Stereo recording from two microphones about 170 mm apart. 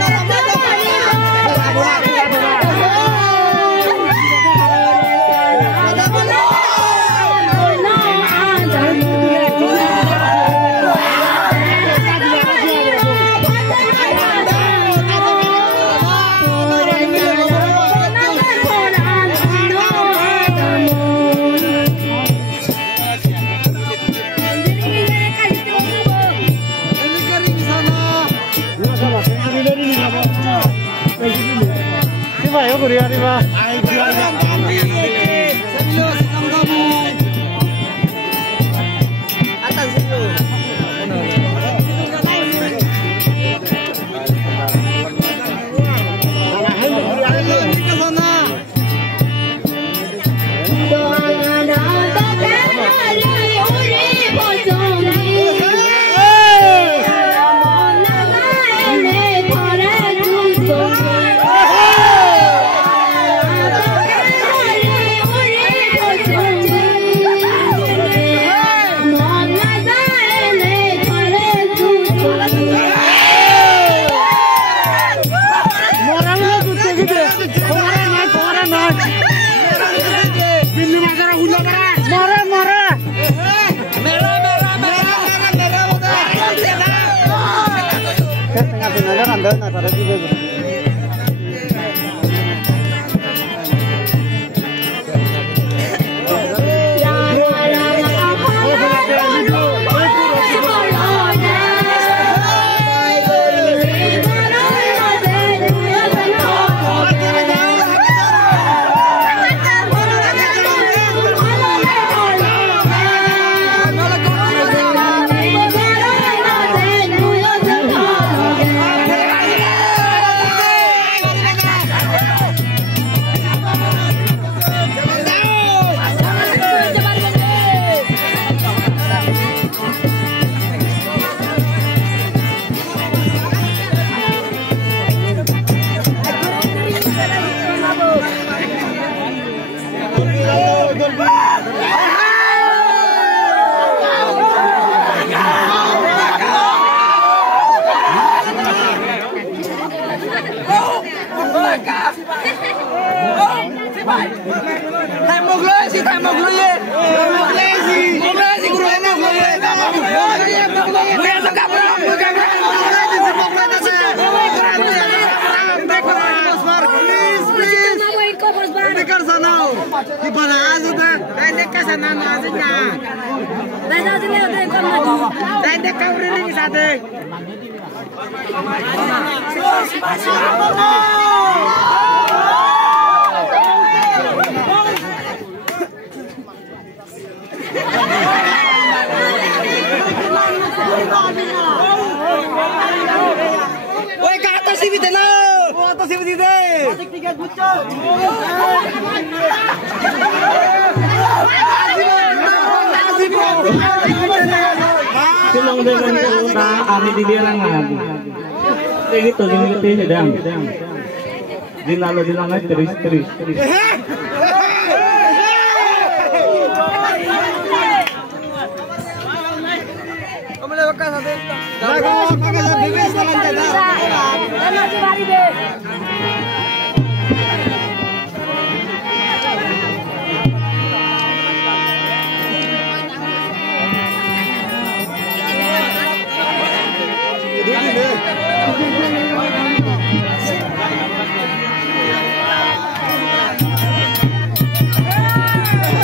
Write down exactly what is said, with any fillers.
Ari di biarangan. Kayak gitu gini gitu sedang. Di lalu di langit terus terus terus. Kamu lewat kan ada. Jago, pakai bebas jalan jalan. Enak sih hari deh.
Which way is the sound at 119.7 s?
30° right (ahead or behind).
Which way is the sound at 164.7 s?
75° right (ahead or behind).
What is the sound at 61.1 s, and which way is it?
Crowd, 40° right (ahead or behind).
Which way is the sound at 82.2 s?
10° right (ahead or behind).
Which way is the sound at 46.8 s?
40° right (ahead or behind).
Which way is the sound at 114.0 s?
30° right (ahead or behind).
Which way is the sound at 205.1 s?
50° right (ahead or behind).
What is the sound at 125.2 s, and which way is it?
Music, 45° right (ahead or behind).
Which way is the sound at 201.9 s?
65° right (ahead or behind).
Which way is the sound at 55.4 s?
45° right (ahead or behind).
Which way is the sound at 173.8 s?
90° right.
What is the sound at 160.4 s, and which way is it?
Chatter, 65° right (ahead or behind).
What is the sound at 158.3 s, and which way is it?
Chatter, 35° right (ahead or behind).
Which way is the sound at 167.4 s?
70° right (ahead or behind).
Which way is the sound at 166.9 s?
70° right (ahead or behind).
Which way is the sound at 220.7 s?
30° right (ahead or behind).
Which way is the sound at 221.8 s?
35° right (ahead or behind).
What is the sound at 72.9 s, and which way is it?
Music, 35° right (ahead or behind).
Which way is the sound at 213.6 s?
50° right (ahead or behind).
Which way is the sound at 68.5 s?
30° right (ahead or behind).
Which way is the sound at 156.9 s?
50° right (ahead or behind).